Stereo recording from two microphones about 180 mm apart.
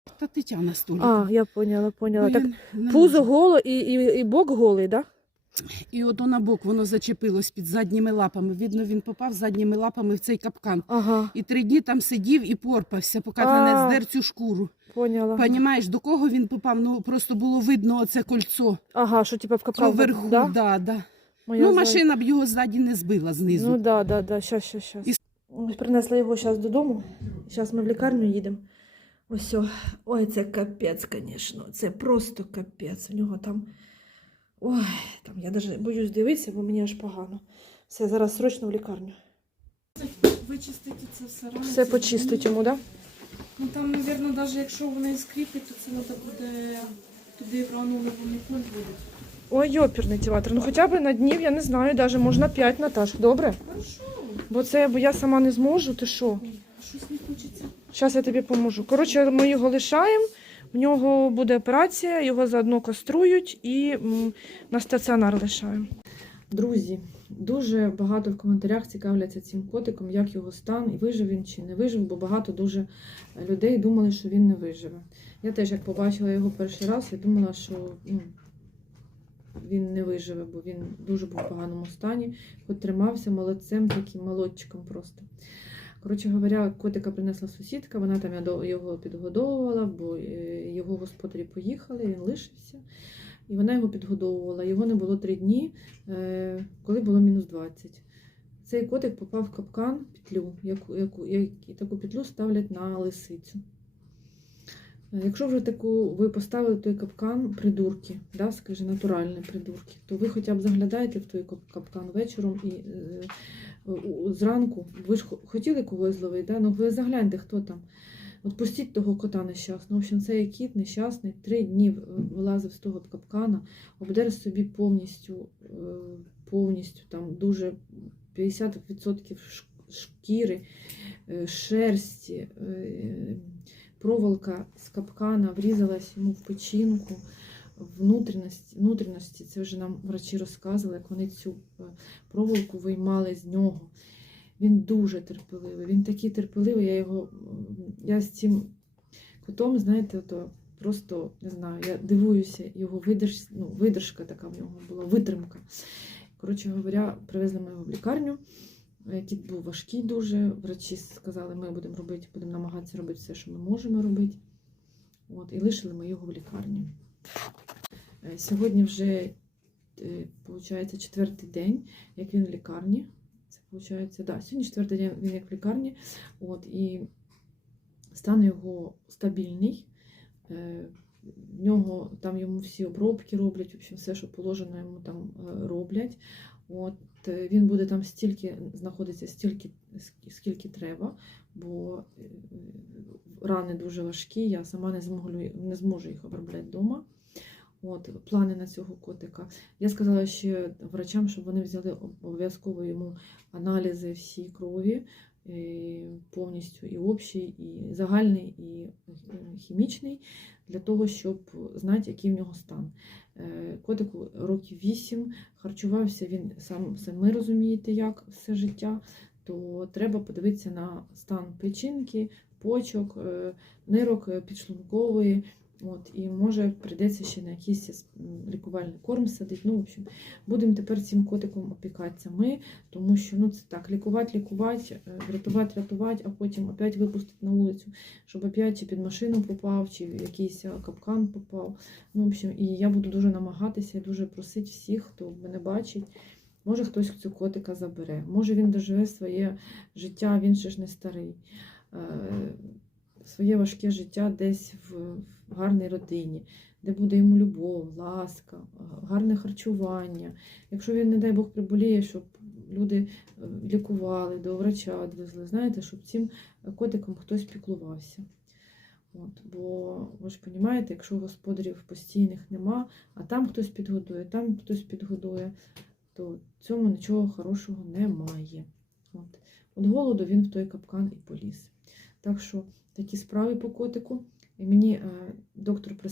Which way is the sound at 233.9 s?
15° right (ahead or behind).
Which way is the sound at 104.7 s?
15° right (ahead or behind).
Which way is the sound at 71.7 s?
15° right (ahead or behind).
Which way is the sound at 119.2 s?
15° right (ahead or behind).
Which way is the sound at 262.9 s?
15° right (ahead or behind).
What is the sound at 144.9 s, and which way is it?
Speech, 15° right (ahead or behind).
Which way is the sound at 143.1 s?
15° right (ahead or behind).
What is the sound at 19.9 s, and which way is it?
Speech, 70° right (ahead or behind).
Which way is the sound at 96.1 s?
15° right (ahead or behind).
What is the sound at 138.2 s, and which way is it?
Speech, 15° right (ahead or behind).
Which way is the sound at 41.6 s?
25° right (ahead or behind).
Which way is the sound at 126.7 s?
15° right (ahead or behind).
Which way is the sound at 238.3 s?
15° right (ahead or behind).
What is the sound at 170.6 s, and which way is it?
Speech, 15° right (ahead or behind).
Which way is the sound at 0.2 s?
65° right (ahead or behind).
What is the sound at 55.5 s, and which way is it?
Speech, 25° right (ahead or behind).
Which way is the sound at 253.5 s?
15° right (ahead or behind).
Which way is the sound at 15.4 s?
65° right (ahead or behind).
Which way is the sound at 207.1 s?
15° right (ahead or behind).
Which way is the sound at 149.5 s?
15° right (ahead or behind).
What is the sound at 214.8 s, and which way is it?
Speech, 15° right (ahead or behind).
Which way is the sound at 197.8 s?
15° right (ahead or behind).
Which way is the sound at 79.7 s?
15° right (ahead or behind).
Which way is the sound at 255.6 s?
15° right (ahead or behind).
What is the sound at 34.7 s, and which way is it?
A woman's voice, 25° right (ahead or behind).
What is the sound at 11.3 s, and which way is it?
Speech, 70° right (ahead or behind).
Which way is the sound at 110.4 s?
15° right (ahead or behind).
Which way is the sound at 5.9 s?
80° right.